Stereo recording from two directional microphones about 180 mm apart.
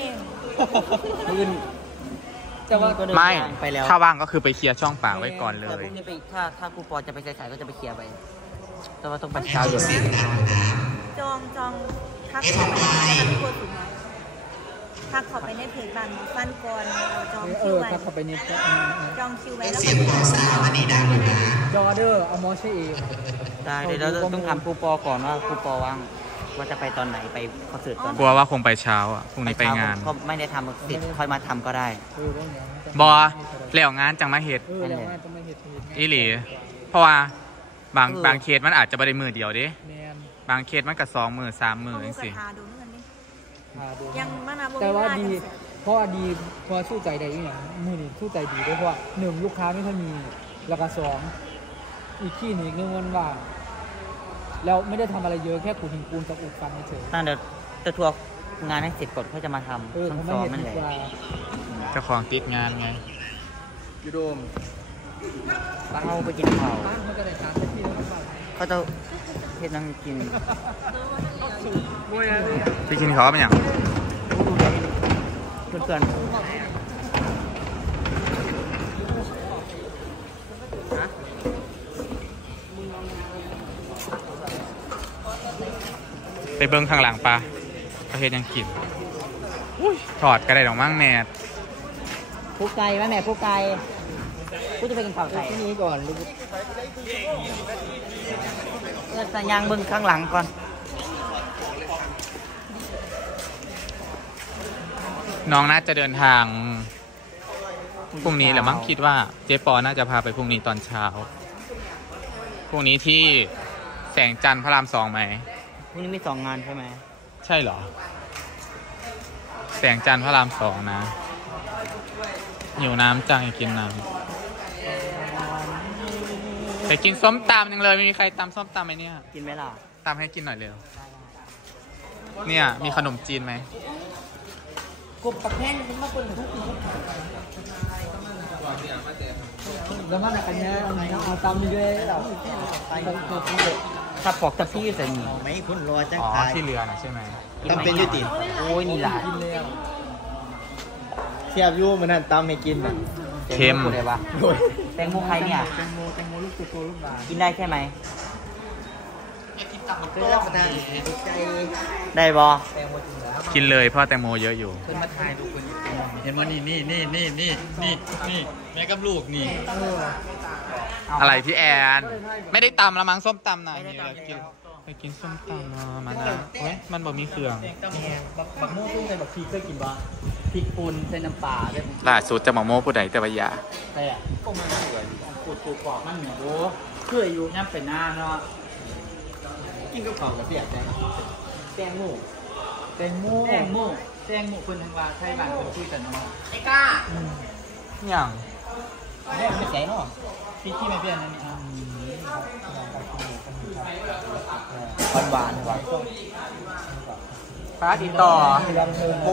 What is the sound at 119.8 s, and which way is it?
A woman's voice, 20° left (ahead or behind).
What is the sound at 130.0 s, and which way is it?
A man's voice, 15° left (ahead or behind).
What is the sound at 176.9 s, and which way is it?
A man's voice, 35° left (ahead or behind).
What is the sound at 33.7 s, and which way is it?
A man's voice, 5° left (ahead or behind).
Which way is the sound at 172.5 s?
25° left (ahead or behind).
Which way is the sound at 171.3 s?
15° left (ahead or behind).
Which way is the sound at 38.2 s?
10° left (ahead or behind).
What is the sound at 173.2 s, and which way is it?
A man's voice, 40° left (ahead or behind).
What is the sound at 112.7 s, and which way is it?
A man's voice, 35° left (ahead or behind).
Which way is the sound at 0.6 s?
65° right (ahead or behind).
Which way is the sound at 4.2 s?
25° left (ahead or behind).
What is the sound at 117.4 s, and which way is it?
Speech, 35° left (ahead or behind).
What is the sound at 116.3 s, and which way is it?
A man's voice, 10° right (ahead or behind).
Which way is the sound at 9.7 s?
45° left (ahead or behind).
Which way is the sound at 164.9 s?
50° left (ahead or behind).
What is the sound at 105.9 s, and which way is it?
A man's voice, 25° left (ahead or behind).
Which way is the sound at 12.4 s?
45° left (ahead or behind).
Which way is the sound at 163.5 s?
10° left (ahead or behind).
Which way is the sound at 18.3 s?
45° left (ahead or behind).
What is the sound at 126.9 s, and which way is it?
A woman's voice, 30° left (ahead or behind).